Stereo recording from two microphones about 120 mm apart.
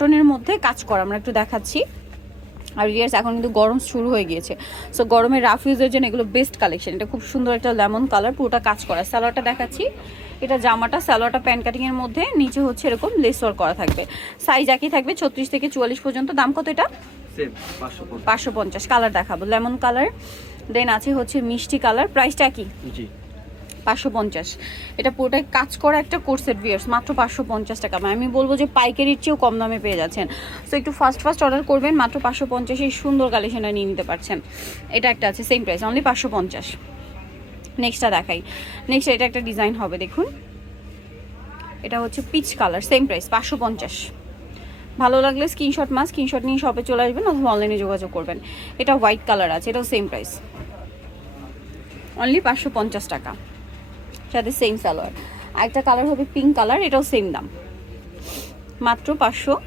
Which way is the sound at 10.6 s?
50° right (ahead or behind).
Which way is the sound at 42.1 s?
70° right (ahead or behind).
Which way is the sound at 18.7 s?
50° right (ahead or behind).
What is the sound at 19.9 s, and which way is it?
A woman's voice, 50° right (ahead or behind).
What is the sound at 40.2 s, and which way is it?
Speech, 25° right (ahead or behind).